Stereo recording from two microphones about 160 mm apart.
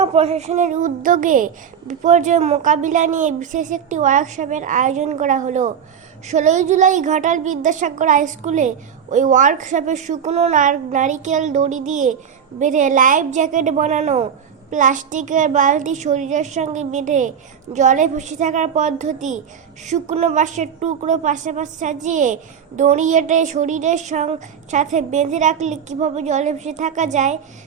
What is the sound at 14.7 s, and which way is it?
A woman's voice, 50° right (ahead or behind).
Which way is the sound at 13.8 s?
45° right (ahead or behind).